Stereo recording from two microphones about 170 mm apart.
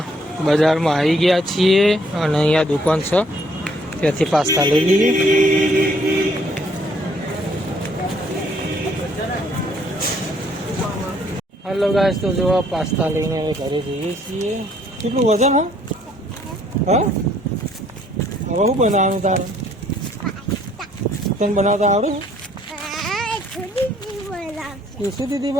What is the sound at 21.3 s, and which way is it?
Speech, 45° right (ahead or behind).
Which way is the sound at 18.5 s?
45° right (ahead or behind).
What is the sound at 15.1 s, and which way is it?
Speech, 40° right (ahead or behind).